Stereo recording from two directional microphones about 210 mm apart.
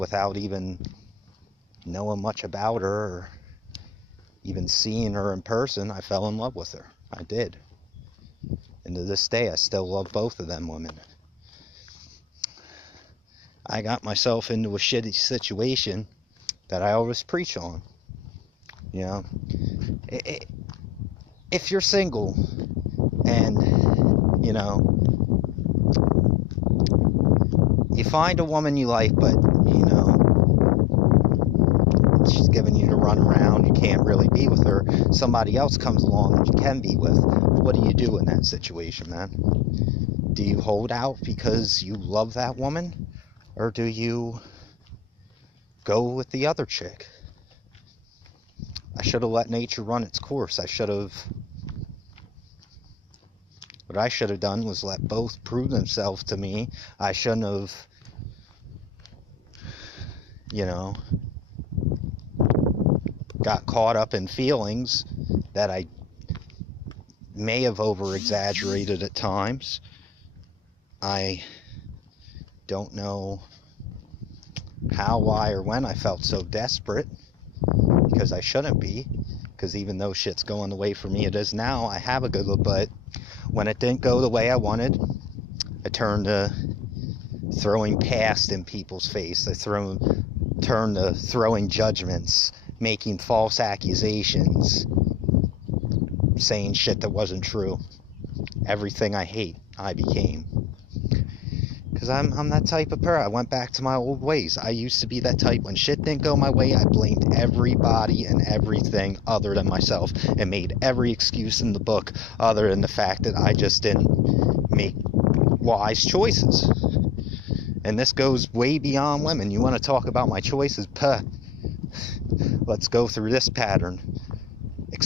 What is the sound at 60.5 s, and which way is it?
Speech, 5° right (ahead or behind).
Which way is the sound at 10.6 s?
10° right (ahead or behind).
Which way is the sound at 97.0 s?
5° right (ahead or behind).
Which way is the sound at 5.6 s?
20° right (ahead or behind).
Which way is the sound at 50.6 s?
20° right (ahead or behind).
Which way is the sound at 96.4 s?
15° right (ahead or behind).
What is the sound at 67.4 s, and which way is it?
Speech, 10° right (ahead or behind).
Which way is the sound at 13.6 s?
Centre (ahead or behind).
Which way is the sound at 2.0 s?
10° right (ahead or behind).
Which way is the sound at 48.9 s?
15° right (ahead or behind).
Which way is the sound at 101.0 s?
15° right (ahead or behind).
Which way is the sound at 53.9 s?
5° right (ahead or behind).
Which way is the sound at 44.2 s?
10° right (ahead or behind).